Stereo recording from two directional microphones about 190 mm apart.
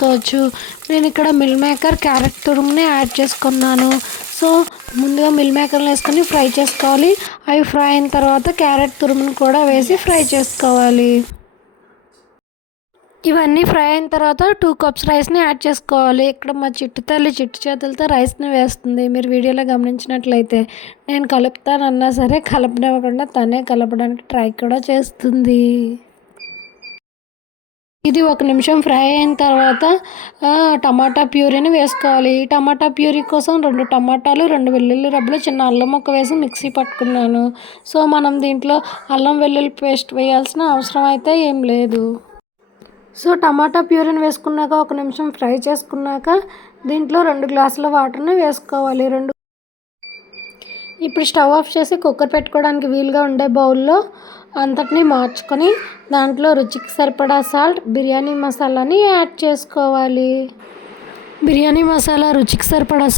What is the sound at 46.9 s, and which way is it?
Speech, 15° right (ahead or behind).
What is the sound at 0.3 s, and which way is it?
Speech, 40° left (ahead or behind).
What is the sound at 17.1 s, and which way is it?
Speech, 55° left (ahead or behind).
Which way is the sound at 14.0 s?
45° left (ahead or behind).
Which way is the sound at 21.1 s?
40° left (ahead or behind).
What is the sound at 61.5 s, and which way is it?
A woman's voice, 60° left (ahead or behind).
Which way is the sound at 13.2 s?
60° left (ahead or behind).